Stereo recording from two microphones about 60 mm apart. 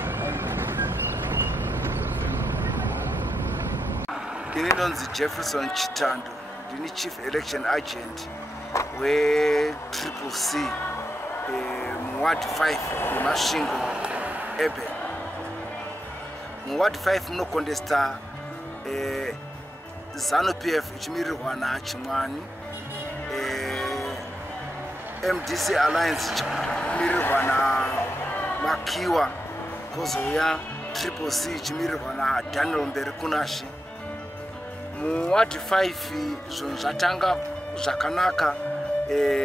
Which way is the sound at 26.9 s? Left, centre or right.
Left.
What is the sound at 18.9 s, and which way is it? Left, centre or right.
Music, centre.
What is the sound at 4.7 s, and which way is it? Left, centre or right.
Speech, centre.